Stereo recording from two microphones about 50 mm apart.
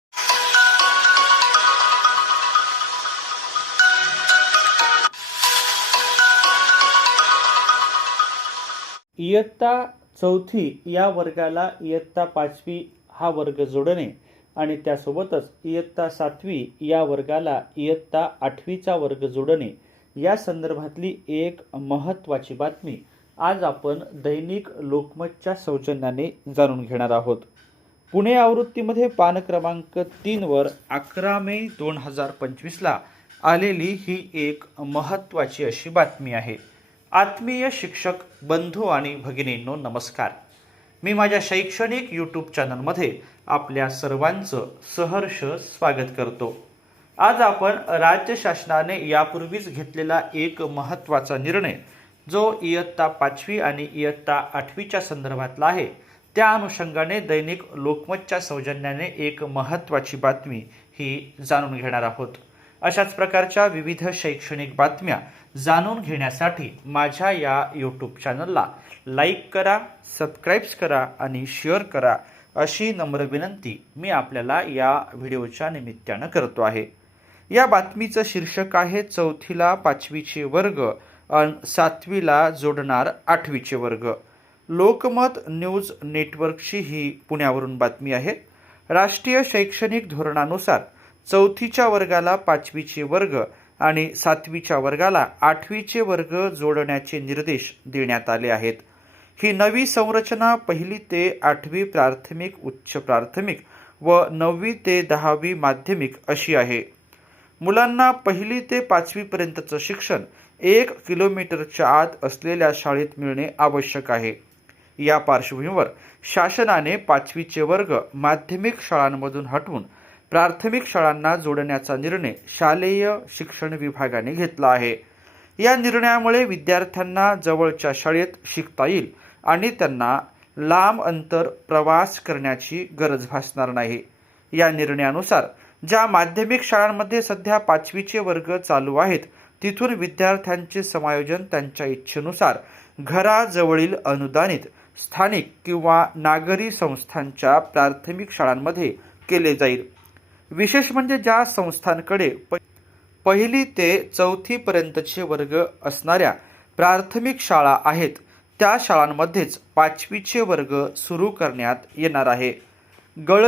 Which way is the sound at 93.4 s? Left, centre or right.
Right.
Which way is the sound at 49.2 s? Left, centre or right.
Right.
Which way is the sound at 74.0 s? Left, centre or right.
Right.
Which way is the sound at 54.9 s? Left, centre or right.
Right.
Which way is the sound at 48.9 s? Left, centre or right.
Right.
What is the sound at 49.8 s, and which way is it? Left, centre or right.
Speech, right.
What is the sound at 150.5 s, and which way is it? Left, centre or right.
Speech, right.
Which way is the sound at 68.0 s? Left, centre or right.
Right.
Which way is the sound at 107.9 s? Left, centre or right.
Right.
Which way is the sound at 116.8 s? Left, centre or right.
Right.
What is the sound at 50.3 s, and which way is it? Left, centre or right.
Speech, centre.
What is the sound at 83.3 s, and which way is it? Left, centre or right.
Speech, right.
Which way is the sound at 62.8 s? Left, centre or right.
Right.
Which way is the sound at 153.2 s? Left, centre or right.
Right.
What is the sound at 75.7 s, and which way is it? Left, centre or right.
Speech, right.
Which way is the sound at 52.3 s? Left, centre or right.
Centre.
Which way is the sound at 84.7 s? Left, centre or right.
Right.